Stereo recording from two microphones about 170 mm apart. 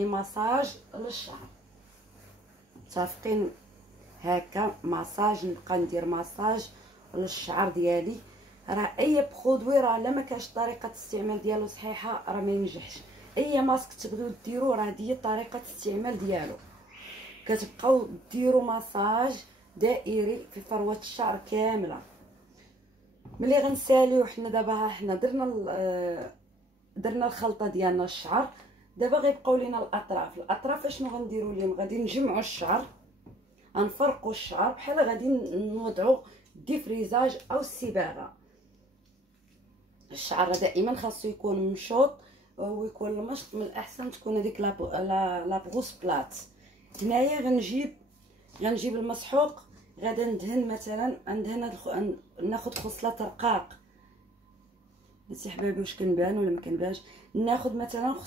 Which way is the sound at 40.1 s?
35° right (ahead or behind).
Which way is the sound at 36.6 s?
30° right (ahead or behind).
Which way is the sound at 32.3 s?
40° right (ahead or behind).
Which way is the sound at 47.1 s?
45° right (ahead or behind).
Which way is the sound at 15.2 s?
25° right (ahead or behind).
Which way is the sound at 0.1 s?
20° right (ahead or behind).